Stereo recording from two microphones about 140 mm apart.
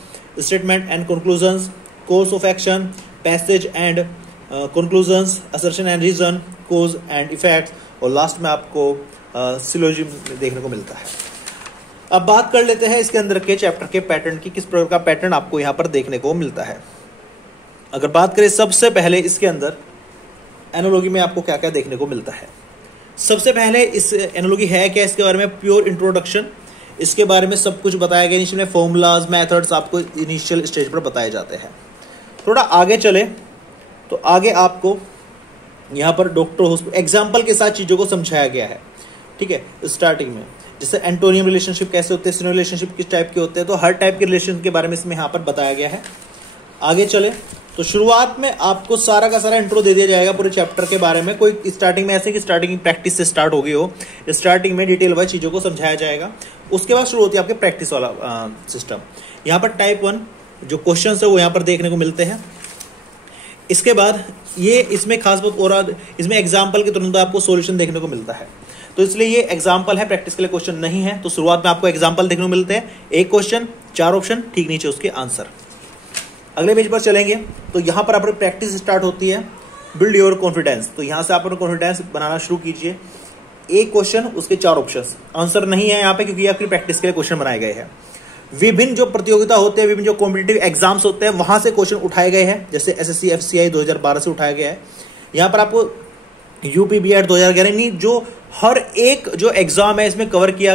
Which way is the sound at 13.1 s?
15° right (ahead or behind).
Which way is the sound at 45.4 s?
40° right (ahead or behind).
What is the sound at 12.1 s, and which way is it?
A man's voice, 40° right (ahead or behind).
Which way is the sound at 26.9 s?
45° right (ahead or behind).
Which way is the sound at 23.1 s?
65° right (ahead or behind).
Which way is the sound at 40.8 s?
30° right (ahead or behind).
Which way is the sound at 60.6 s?
55° right (ahead or behind).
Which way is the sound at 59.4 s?
45° right (ahead or behind).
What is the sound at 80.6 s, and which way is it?
A man's voice, 20° right (ahead or behind).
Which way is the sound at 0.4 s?
45° right (ahead or behind).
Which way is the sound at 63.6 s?
55° right (ahead or behind).